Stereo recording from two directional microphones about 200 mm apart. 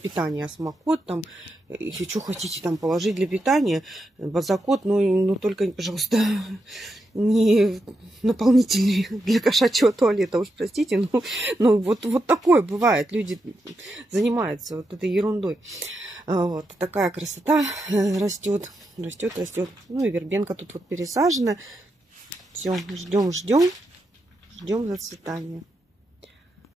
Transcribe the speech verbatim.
питания осмокот, там, если что хотите там положить для питания, базокот, ну, ну только, пожалуйста, не наполнитель для кошачьего туалета, уж простите, ну, ну вот, вот такое бывает, люди занимаются вот этой ерундой. Вот такая красота растет, растет, растет. Ну и вербенка тут вот пересажена. Все, ждем, ждем, ждем зацветания.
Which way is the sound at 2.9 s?
Centre (ahead or behind).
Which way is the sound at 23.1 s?
15° right (ahead or behind).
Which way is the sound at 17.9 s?
15° right (ahead or behind).